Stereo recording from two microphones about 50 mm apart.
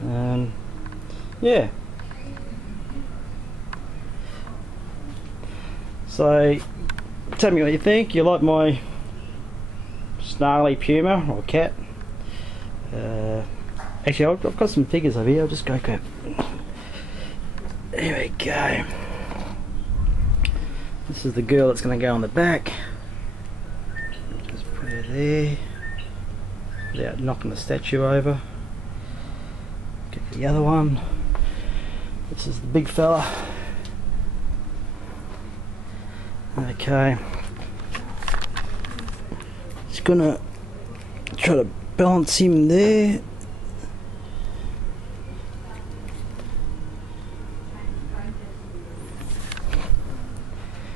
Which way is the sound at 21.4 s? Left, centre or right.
Right.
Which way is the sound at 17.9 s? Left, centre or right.
Centre.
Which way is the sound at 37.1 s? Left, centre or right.
Centre.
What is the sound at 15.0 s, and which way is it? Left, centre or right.
Speech, right.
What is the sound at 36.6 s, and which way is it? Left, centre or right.
Speech, right.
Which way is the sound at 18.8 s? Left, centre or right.
Centre.